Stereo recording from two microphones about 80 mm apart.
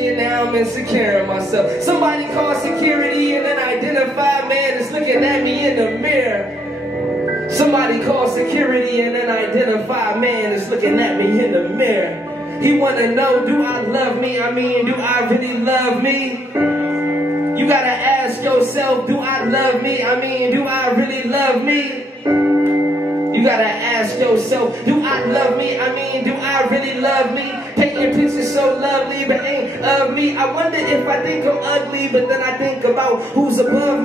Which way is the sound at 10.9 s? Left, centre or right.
Right.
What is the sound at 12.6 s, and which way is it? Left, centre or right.
Music, right.